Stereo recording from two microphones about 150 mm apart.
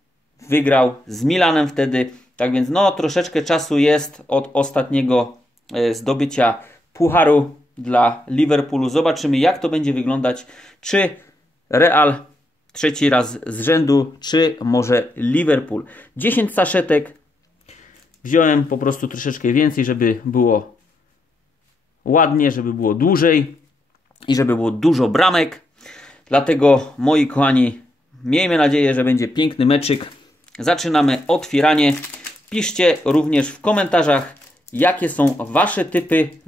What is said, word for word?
wygrał z Milanem wtedy. Tak więc no troszeczkę czasu jest od ostatniego zdobycia pucharu dla Liverpoolu. Zobaczymy, jak to będzie wyglądać. Czy Real trzeci raz z rzędu, czy może Liverpool. dziesięć saszetek. Wziąłem po prostu troszeczkę więcej, żeby było ładnie, żeby było dłużej i żeby było dużo bramek. Dlatego, moi kochani, miejmy nadzieję, że będzie piękny meczyk. Zaczynamy otwieranie. Piszcie również w komentarzach, jakie są wasze typy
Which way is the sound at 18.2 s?
60° left (ahead or behind).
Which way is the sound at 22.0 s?
65° left (ahead or behind).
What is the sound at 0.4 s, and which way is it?
Speech, 15° left (ahead or behind).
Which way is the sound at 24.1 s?
10° left (ahead or behind).